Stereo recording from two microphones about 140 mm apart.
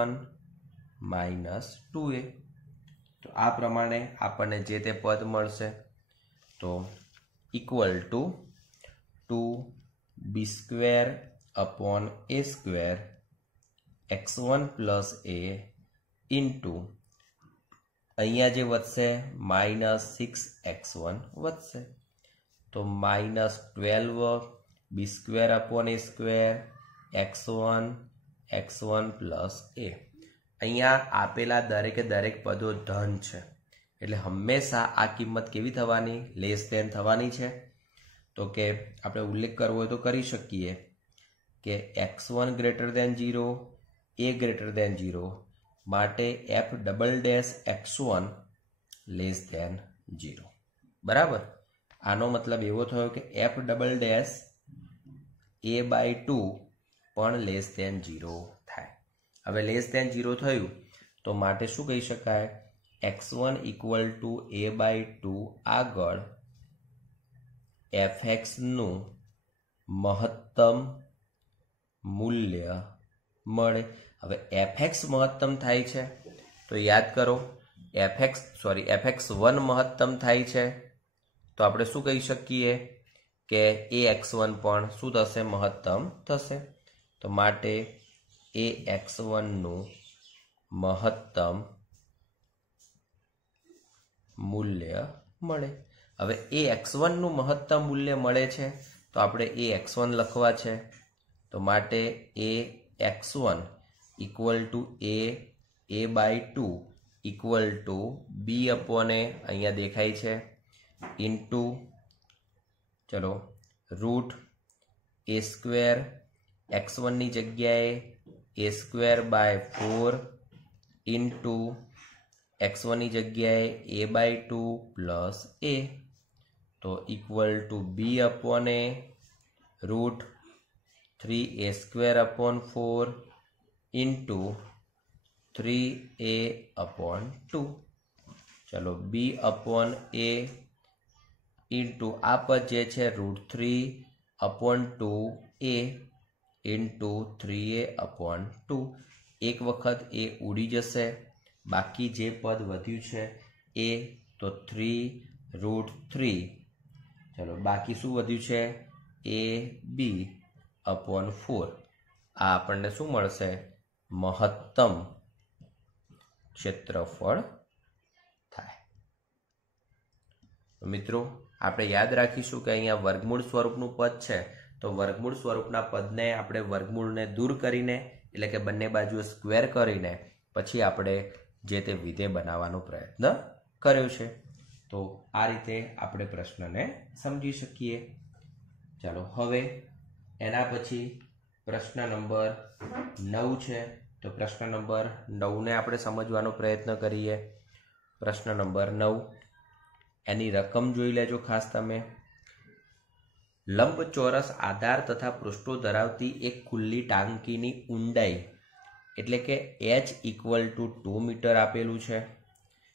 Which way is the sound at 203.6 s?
25° left (ahead or behind).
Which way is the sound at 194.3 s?
55° left (ahead or behind).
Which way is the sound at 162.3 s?
35° left (ahead or behind).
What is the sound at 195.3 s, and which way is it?
Speech, 25° left (ahead or behind).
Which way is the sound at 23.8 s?
50° left (ahead or behind).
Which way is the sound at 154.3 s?
50° left (ahead or behind).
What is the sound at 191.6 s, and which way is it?
Speech, 75° left (ahead or behind).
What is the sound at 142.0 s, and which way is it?
Speech, 45° left (ahead or behind).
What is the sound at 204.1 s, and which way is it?
Speech, 5° left (ahead or behind).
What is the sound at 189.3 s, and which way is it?
A man's voice, 50° left (ahead or behind).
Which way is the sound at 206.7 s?
40° left (ahead or behind).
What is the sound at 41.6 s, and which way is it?
Speech, 45° left (ahead or behind).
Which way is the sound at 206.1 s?
25° left (ahead or behind).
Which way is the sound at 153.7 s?
50° left (ahead or behind).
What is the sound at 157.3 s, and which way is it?
Speech, 60° left (ahead or behind).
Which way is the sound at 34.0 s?
35° left (ahead or behind).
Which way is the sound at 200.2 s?
50° left (ahead or behind).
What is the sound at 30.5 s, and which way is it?
Speech, 20° left (ahead or behind).